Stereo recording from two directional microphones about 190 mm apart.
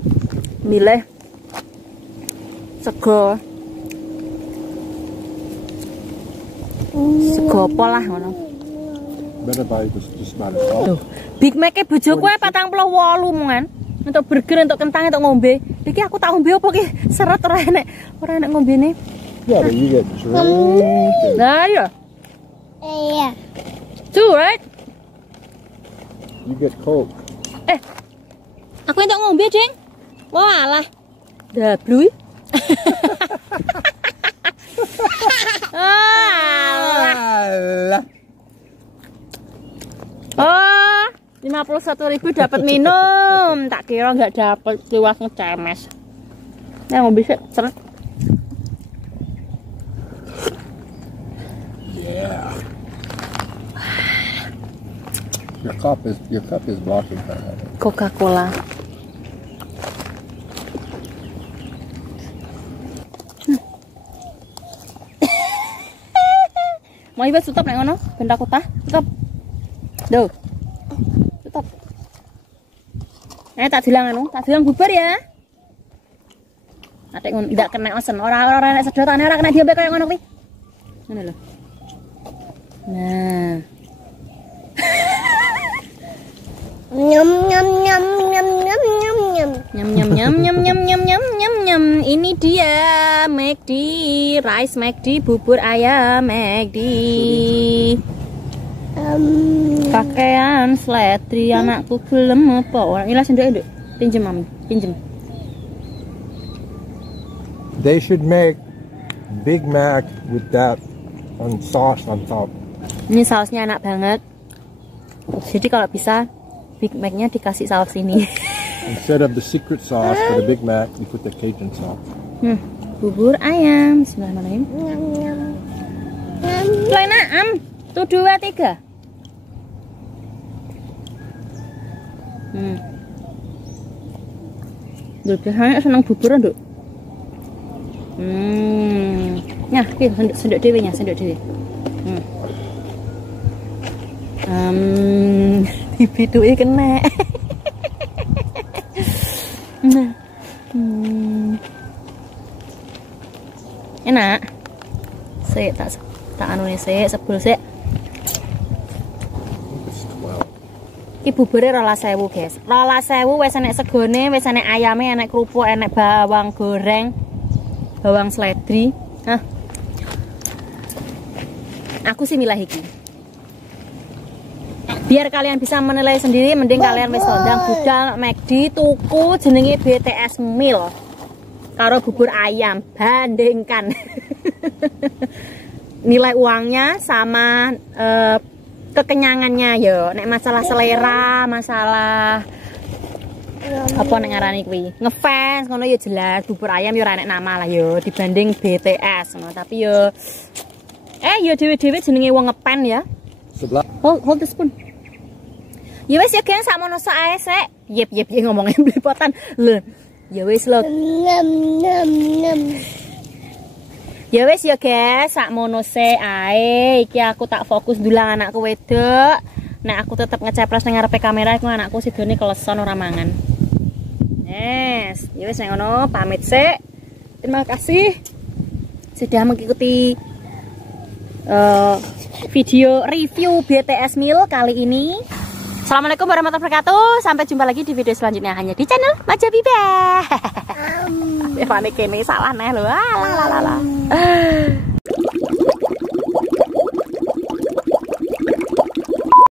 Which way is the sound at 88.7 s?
5° right (ahead or behind).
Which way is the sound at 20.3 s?
15° left (ahead or behind).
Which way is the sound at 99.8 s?
10° right (ahead or behind).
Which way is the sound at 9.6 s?
25° left (ahead or behind).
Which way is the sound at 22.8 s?
Centre (ahead or behind).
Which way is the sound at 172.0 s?
15° right (ahead or behind).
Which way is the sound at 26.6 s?
30° left (ahead or behind).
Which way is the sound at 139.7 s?
10° right (ahead or behind).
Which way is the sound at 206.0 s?
15° right (ahead or behind).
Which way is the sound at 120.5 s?
25° left (ahead or behind).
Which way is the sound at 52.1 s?
30° left (ahead or behind).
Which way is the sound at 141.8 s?
35° left (ahead or behind).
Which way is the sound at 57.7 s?
10° right (ahead or behind).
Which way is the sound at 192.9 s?
40° left (ahead or behind).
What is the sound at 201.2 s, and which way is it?
A woman's voice, 10° right (ahead or behind).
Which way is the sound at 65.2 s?
20° right (ahead or behind).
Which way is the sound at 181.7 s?
15° right (ahead or behind).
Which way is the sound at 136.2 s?
10° right (ahead or behind).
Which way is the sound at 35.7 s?
20° right (ahead or behind).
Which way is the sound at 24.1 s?
10° right (ahead or behind).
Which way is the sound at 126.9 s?
10° right (ahead or behind).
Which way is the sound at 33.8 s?
15° right (ahead or behind).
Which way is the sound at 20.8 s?
35° left (ahead or behind).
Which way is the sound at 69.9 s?
15° right (ahead or behind).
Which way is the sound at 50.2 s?
15° right (ahead or behind).